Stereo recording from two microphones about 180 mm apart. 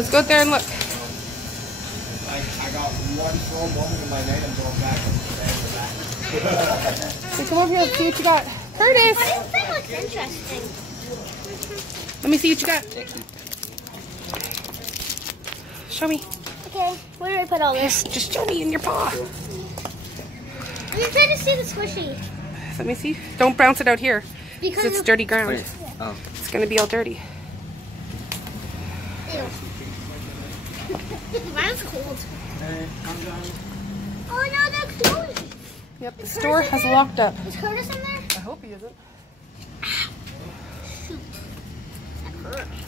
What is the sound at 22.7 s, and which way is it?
Speech, centre (ahead or behind).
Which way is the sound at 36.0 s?
20° left (ahead or behind).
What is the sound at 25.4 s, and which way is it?
Speech, 15° left (ahead or behind).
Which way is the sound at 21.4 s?
60° right (ahead or behind).